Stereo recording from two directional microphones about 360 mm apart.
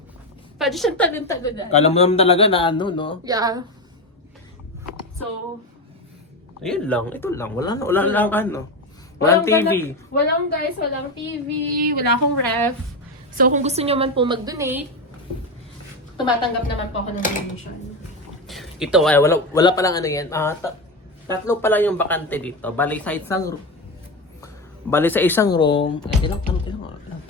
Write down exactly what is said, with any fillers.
Pwede siyang talon-talonan. Kala mo naman talaga na ano, no? Yeah. So, ayun lang, ito lang. Wala na, wala lang ano. Walang, walang T V. Gana, walang guys, walang T V, wala akong ref. So, kung gusto nyo man po mag-donate, tumatanggap naman po ako ng donation. Ito ay, wala, wala pa lang ano yan. Ah, ta tatlo pa lang yung bakante dito. Bali sa isang room. Bali sa isang room. Ay, ilang, ano, ilang, ilang,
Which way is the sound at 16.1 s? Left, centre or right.
Centre.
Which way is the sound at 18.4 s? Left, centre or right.
Centre.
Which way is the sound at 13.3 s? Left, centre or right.
Right.